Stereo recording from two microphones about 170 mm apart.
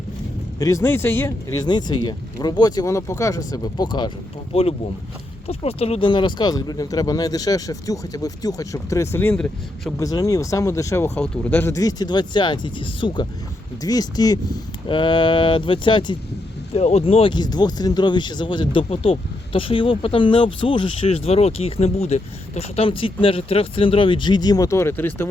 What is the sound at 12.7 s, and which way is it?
Speech, 30° left (ahead or behind).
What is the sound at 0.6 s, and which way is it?
Speech, 15° left (ahead or behind).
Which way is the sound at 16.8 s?
40° left (ahead or behind).